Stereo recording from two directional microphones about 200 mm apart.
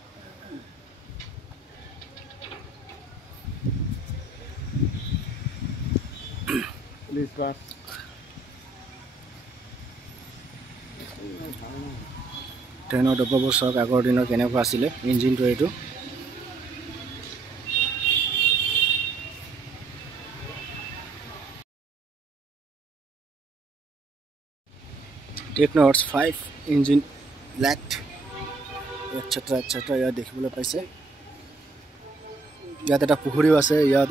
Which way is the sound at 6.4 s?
Centre (ahead or behind).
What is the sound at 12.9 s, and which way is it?
Speech, 15° right (ahead or behind).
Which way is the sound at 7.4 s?
55° left (ahead or behind).